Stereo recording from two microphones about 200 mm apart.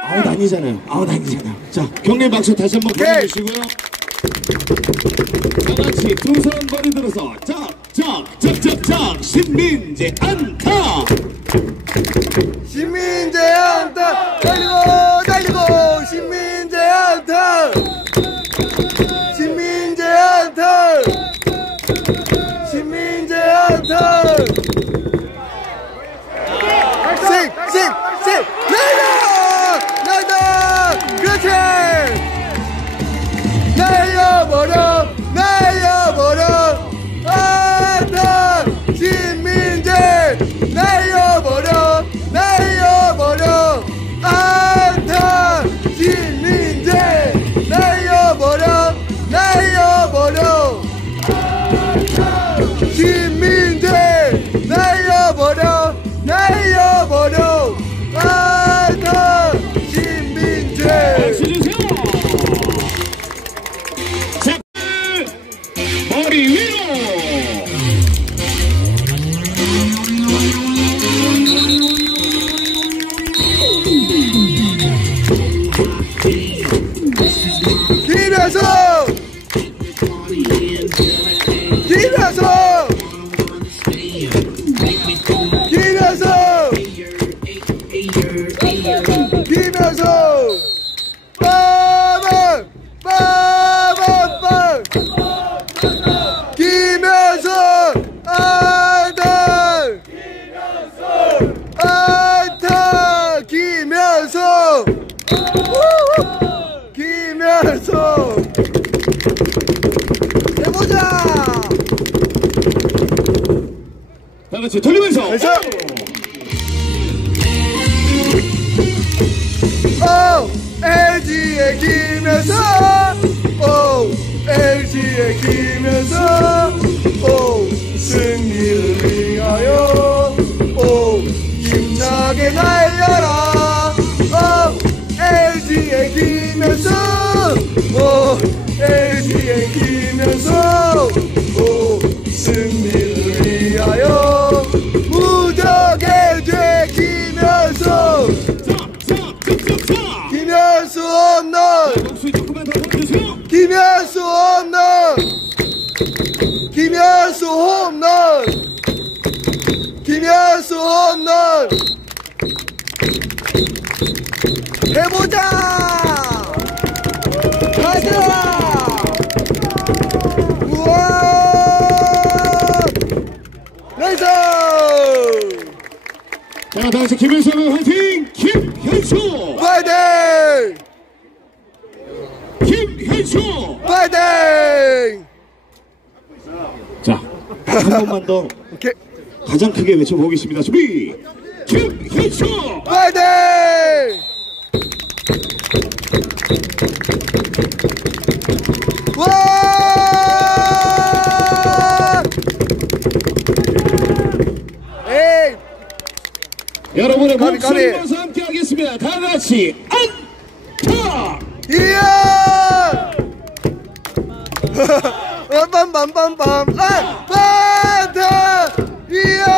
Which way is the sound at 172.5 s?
20° left (ahead or behind).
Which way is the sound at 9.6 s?
5° right (ahead or behind).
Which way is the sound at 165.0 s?
10° left (ahead or behind).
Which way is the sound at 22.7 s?
10° left (ahead or behind).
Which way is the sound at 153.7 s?
5° left (ahead or behind).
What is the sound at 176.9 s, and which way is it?
A man's voice, centre (ahead or behind).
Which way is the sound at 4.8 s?
30° left (ahead or behind).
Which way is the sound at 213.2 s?
45° left (ahead or behind).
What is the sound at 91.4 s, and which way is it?
Music, 5° left (ahead or behind).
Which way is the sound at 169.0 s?
40° right (ahead or behind).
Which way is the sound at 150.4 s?
5° left (ahead or behind).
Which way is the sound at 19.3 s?
10° left (ahead or behind).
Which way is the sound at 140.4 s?
Centre (ahead or behind).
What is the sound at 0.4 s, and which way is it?
A man's voice, centre (ahead or behind).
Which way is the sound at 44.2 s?
Centre (ahead or behind).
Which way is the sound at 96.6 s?
5° left (ahead or behind).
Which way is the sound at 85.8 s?
15° left (ahead or behind).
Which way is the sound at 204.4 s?
40° left (ahead or behind).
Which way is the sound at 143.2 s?
5° right (ahead or behind).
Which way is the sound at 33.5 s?
5° right (ahead or behind).